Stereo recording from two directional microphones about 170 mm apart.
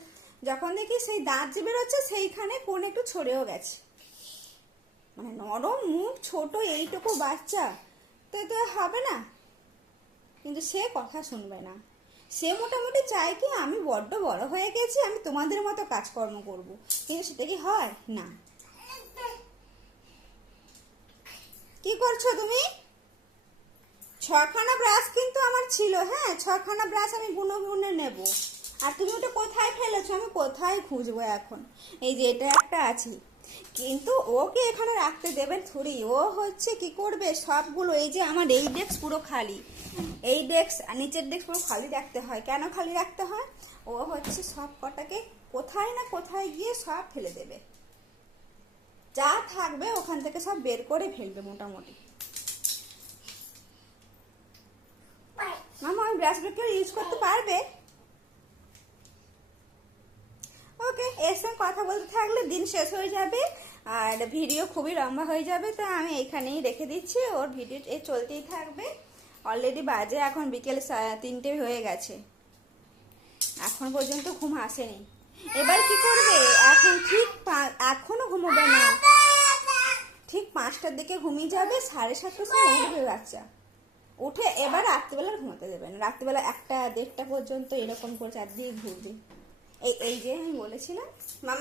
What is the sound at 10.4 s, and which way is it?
A woman's voice, 25° right (ahead or behind).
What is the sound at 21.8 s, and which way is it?
A woman's voice, 20° right (ahead or behind).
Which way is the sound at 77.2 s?
10° right (ahead or behind).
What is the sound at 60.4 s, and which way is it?
A child's voice, 15° right (ahead or behind).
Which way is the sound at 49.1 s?
20° right (ahead or behind).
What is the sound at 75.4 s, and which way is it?
A woman's voice, 5° right (ahead or behind).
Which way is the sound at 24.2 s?
30° right (ahead or behind).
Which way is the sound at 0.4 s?
15° right (ahead or behind).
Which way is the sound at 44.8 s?
20° right (ahead or behind).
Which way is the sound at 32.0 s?
35° right (ahead or behind).